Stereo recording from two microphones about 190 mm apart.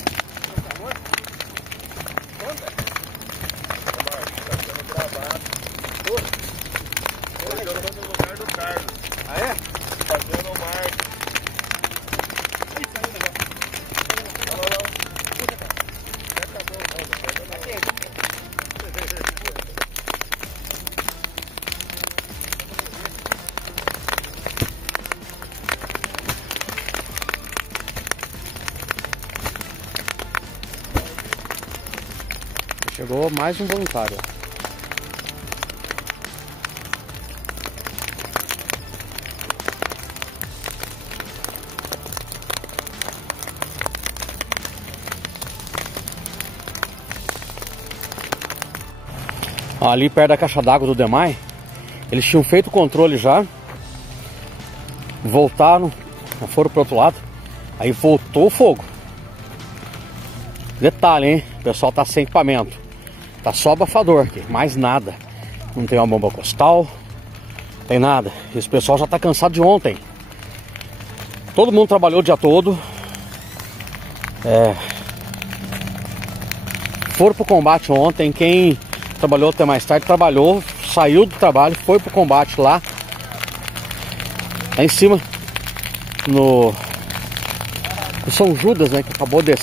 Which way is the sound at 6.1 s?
5° left (ahead or behind).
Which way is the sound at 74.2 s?
5° right (ahead or behind).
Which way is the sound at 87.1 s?
10° left (ahead or behind).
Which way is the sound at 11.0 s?
Centre (ahead or behind).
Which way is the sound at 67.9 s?
5° right (ahead or behind).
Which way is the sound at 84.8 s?
Centre (ahead or behind).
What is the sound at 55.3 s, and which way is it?
Speech, 10° right (ahead or behind).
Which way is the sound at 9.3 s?
10° right (ahead or behind).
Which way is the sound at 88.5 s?
15° right (ahead or behind).